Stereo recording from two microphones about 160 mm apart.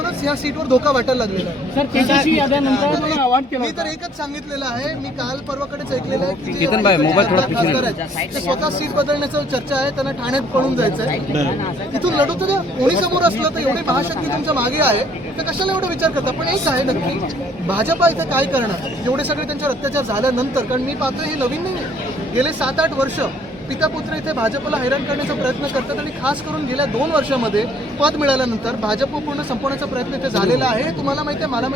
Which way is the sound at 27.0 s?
10° right (ahead or behind).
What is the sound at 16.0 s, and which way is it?
Speech, 10° right (ahead or behind).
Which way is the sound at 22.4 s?
10° right (ahead or behind).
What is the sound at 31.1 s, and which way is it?
Speech, 5° right (ahead or behind).